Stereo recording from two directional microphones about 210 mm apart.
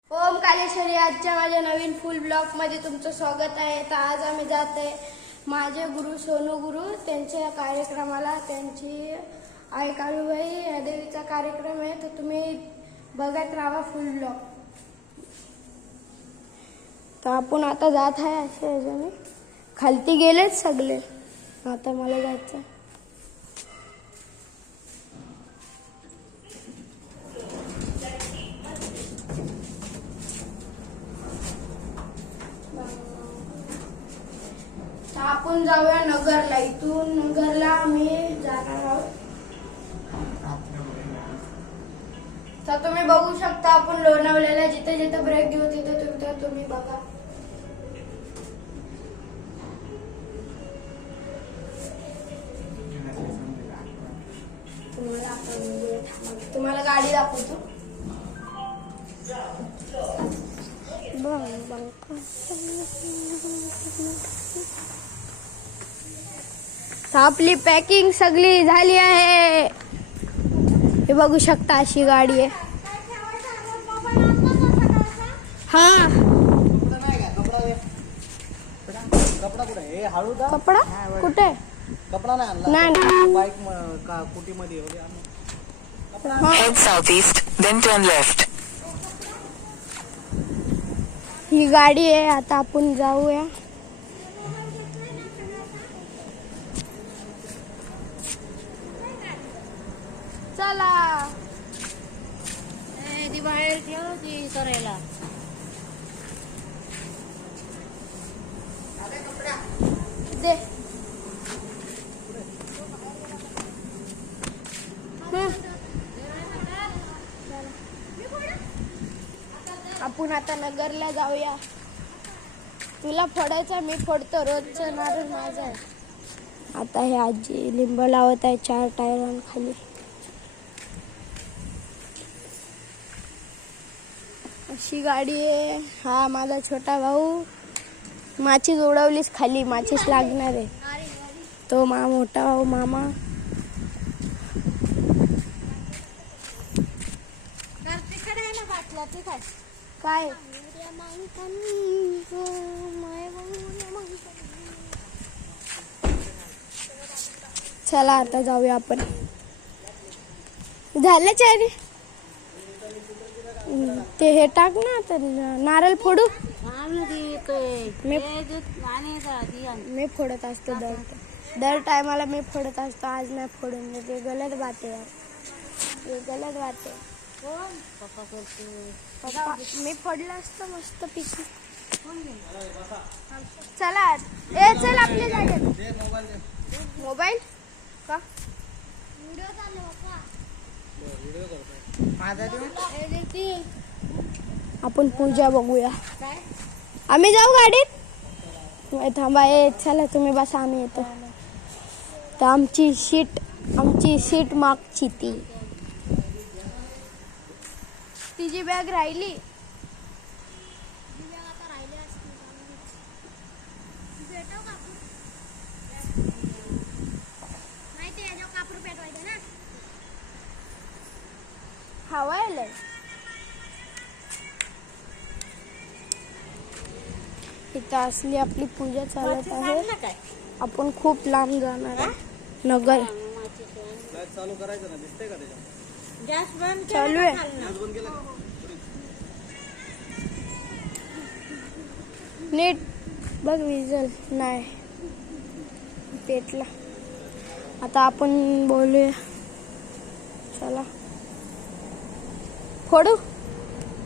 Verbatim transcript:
ओम कालेश्वरी, आजच्या माझ्या नवीन फुल ब्लॉग मध्ये तुमचं स्वागत आहे। तर आज आम्ही जात आहे माझे गुरु सोनू गुरु त्यांच्या कार्यक्रमाला। त्यांची आई काळूबाई या देवीचा कार्यक्रम आहे, तर तुम्ही बघत राहा फुल ब्लॉग। तर आपण आता जात आहे असे अजून खालती गेलेच सगळे, आता मला जायचं। आपण जाऊया नगरला, इथून नगरला आम्ही जाणार आहोत। तर तुम्ही बघू शकता आपण लोणावळ्याला जिथे जिथे ब्रेक घेऊ तिथे तिथे तुम्ही बघा। तुम्हाला तुम्हाला गाडी दाखवतो आपली पॅकिंग सगळी झाली आहे। हे बघू शकता अशी गाडी आहे। हा कपडा कुठे? कपडा नाही बाइक कुटी मध्ये south east then turn left. ही गाडी आहे, आता आपण जाऊया। चला ती बाहेर ठेव ती करायला। दे आपण आता नगरला जाऊया। तुला फोडायचा, मी फोडतो, रोजचं नारळ माझा आहे। आता हे आजी लिंब लावत आहे चार टायरांखाली। अशी गाडी आहे। हा माझा छोटा भाऊ, माचीस उडवलीस खाली, माचीस लागणार आहे। तो मा मोठा भाऊ मामा। काय चला आता जाऊया आपण। झालं चारी ते हे टाक ना, तर नारळ फोडू मी फोडत असतो दर दर टायमाला मी फोडत असतो। आज नाही फोडून देते, गलत बात आहे यार, गलत बात आहे। मी फोडलं असतं मस्त पिशी। चला ए चल आपल्या जागेत। मोबाईल का व्हिडिओ चालू आपण पूजा बघूया। आम्ही जाऊ गाडीत, थांबा ए चला तुम्ही बसा आम्ही येतो। तर आमची सीट आमची सीट मागची ती तिची बॅग राहिली। हवायला इथं असली आपली पूजा चालत आहे। आपण खूप लांब जाणार आहे नगर। चालू करायचं ना, दिसतंय का त्याच्यात? गॅस बंद चालू आहे, गॅस बंद केला नीट बघ, विजल नाही पेटला। आता आपण बोलूया, चला फोडू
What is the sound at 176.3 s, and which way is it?
Speech, 10° left (ahead or behind).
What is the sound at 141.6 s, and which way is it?
Speech, 30° left (ahead or behind).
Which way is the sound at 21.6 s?
15° left (ahead or behind).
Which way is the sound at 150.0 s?
15° right (ahead or behind).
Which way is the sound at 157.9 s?
15° left (ahead or behind).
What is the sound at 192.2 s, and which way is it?
Speech, 55° left (ahead or behind).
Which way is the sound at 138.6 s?
25° right (ahead or behind).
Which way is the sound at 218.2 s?
50° right (ahead or behind).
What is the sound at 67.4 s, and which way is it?
A woman's voice, 10° left (ahead or behind).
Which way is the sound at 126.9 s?
15° left (ahead or behind).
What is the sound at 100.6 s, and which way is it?
A child's voice, 20° right (ahead or behind).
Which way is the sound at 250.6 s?
5° left (ahead or behind).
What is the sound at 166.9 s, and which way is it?
Speech, 35° left (ahead or behind).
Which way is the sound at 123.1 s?
25° right (ahead or behind).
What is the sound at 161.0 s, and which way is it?
Speech, 25° left (ahead or behind).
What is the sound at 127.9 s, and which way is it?
Speech, 30° left (ahead or behind).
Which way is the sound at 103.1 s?
55° right (ahead or behind).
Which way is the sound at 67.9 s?
45° left (ahead or behind).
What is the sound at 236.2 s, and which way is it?
A woman's voice, 60° left (ahead or behind).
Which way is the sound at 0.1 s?
10° right (ahead or behind).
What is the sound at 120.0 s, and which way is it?
Speech, 15° right (ahead or behind).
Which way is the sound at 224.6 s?
55° right (ahead or behind).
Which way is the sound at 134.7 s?
10° right (ahead or behind).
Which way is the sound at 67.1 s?
20° left (ahead or behind).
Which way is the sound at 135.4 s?
20° right (ahead or behind).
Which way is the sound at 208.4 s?
Centre (ahead or behind).